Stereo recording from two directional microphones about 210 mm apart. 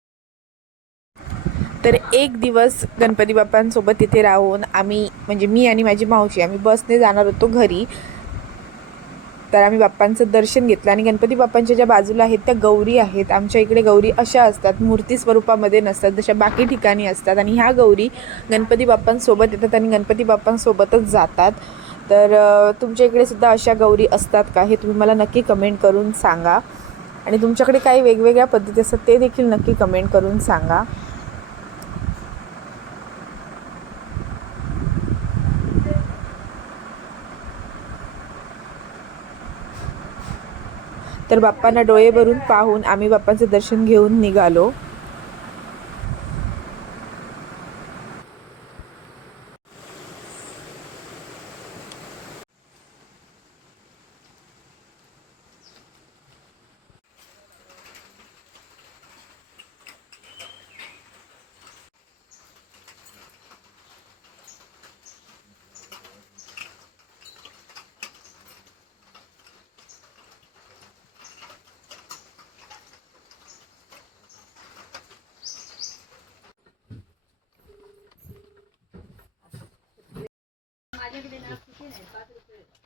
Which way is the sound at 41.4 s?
30° right (ahead or behind).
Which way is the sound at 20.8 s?
35° right (ahead or behind).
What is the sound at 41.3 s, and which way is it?
Speech, 30° right (ahead or behind).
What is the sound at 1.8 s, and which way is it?
Speech, 40° right (ahead or behind).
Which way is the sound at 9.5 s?
35° right (ahead or behind).